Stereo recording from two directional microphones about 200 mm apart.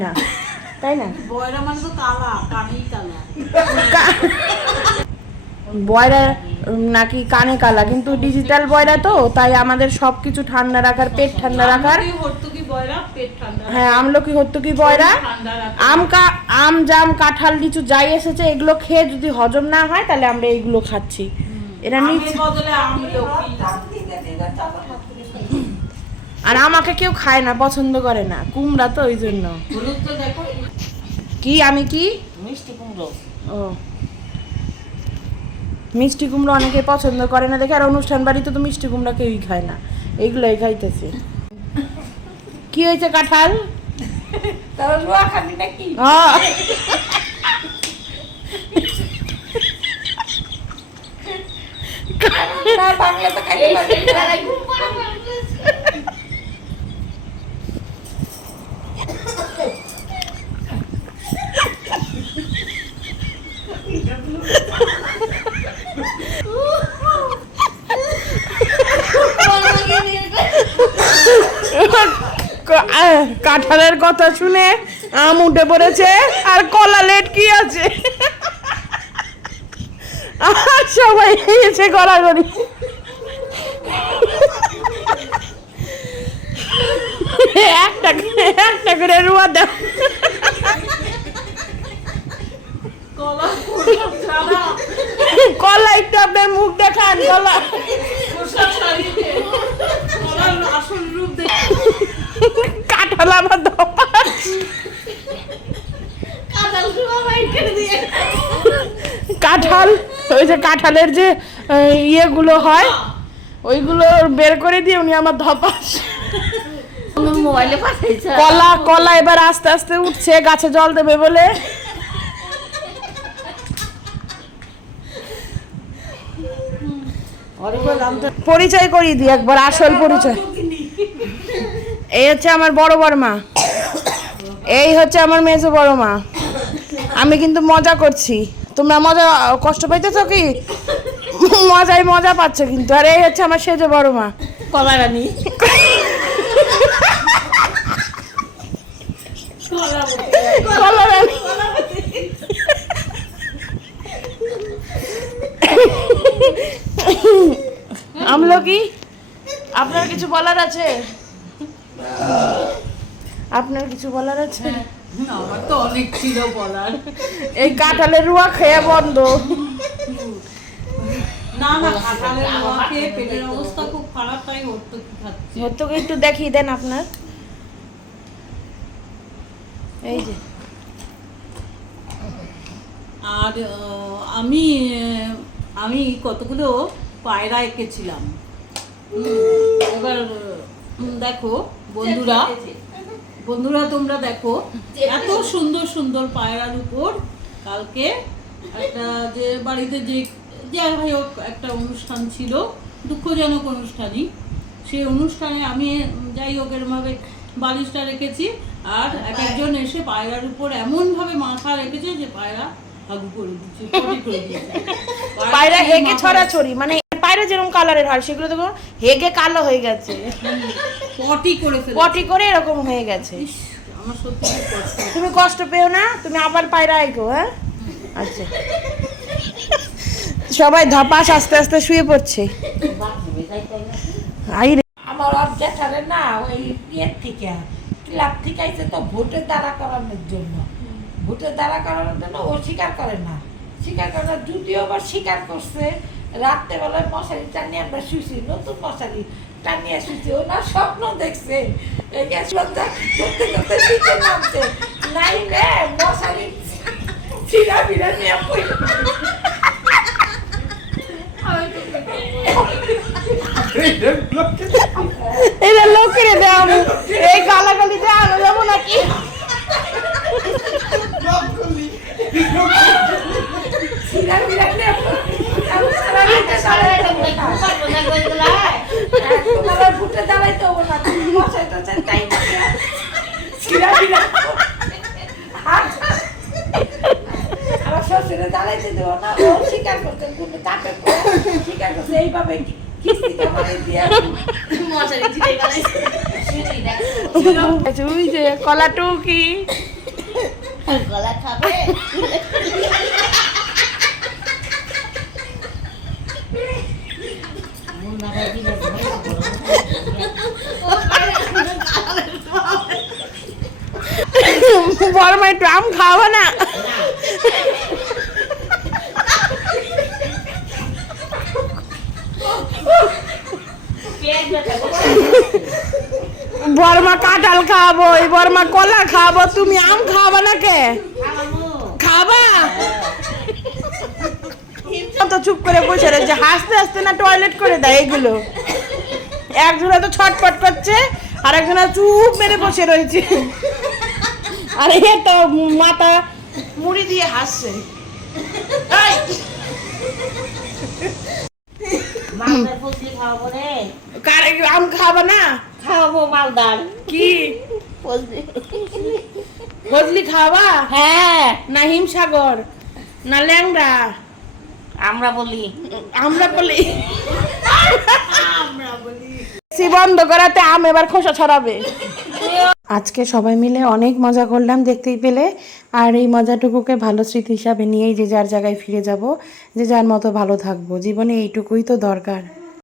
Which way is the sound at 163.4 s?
15° right (ahead or behind).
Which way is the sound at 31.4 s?
20° right (ahead or behind).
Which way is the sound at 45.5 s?
20° right (ahead or behind).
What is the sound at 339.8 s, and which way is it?
A man's voice, centre (ahead or behind).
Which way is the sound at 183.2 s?
30° right (ahead or behind).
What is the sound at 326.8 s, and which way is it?
A man's voice, 10° left (ahead or behind).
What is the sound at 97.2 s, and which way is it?
Speech, 25° left (ahead or behind).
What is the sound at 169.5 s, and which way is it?
Chuckle, 10° right (ahead or behind).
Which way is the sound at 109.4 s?
5° right (ahead or behind).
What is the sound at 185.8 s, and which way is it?
A man's voice, 15° right (ahead or behind).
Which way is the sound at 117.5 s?
5° right (ahead or behind).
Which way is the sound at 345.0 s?
35° right (ahead or behind).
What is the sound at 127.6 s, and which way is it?
Speech, 15° right (ahead or behind).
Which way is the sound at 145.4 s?
5° right (ahead or behind).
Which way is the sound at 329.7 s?
25° left (ahead or behind).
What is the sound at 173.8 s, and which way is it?
A woman's voice, 25° right (ahead or behind).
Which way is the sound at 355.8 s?
35° right (ahead or behind).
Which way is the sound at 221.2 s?
50° right (ahead or behind).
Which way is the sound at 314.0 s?
Centre (ahead or behind).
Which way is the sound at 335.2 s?
Centre (ahead or behind).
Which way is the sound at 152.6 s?
15° right (ahead or behind).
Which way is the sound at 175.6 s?
5° right (ahead or behind).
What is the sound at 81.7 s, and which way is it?
Speech, centre (ahead or behind).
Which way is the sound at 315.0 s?
10° right (ahead or behind).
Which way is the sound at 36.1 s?
20° right (ahead or behind).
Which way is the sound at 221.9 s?
Centre (ahead or behind).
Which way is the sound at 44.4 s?
15° right (ahead or behind).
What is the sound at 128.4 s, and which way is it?
A woman's voice, 5° left (ahead or behind).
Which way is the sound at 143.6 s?
5° left (ahead or behind).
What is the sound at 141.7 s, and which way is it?
Speech, 10° right (ahead or behind).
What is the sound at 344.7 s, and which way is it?
A woman's voice, 25° right (ahead or behind).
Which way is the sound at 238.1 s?
20° right (ahead or behind).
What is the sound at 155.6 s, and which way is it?
Cough, 10° right (ahead or behind).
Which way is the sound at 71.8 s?
5° left (ahead or behind).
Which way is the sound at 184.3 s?
25° right (ahead or behind).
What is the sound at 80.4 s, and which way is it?
A woman's voice, 10° left (ahead or behind).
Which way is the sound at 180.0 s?
Centre (ahead or behind).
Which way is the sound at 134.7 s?
Centre (ahead or behind).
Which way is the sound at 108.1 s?
10° right (ahead or behind).